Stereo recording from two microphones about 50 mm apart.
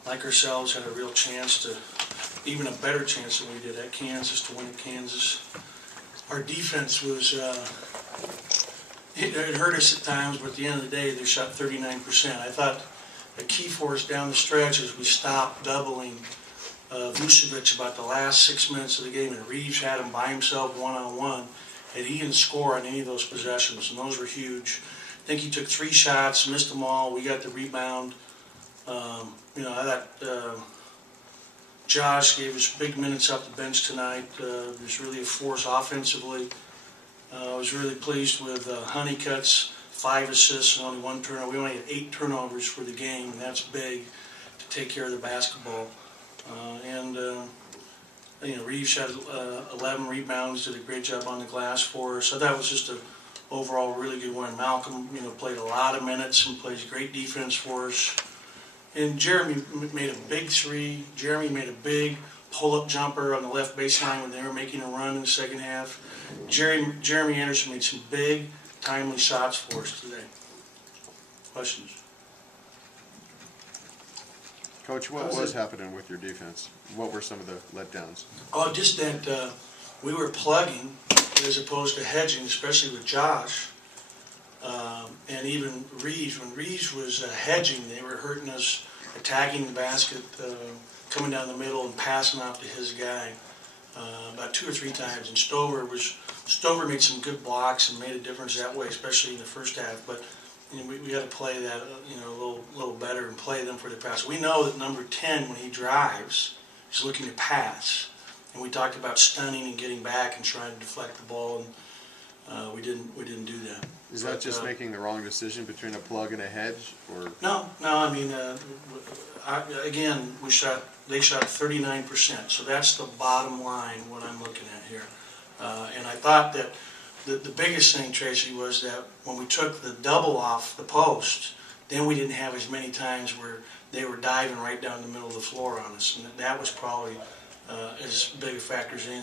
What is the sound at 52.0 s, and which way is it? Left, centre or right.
Speech, left.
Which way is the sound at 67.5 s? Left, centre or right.
Centre.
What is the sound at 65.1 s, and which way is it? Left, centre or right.
Speech, centre.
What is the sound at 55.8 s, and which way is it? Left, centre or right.
Speech, left.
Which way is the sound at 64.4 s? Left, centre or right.
Centre.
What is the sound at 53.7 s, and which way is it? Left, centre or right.
Speech, centre.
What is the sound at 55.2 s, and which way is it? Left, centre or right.
Speech, centre.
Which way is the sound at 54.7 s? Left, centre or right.
Left.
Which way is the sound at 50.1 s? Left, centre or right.
Centre.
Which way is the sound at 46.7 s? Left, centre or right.
Centre.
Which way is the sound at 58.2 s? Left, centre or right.
Right.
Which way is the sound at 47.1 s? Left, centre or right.
Centre.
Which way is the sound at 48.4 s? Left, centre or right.
Centre.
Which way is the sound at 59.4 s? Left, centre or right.
Centre.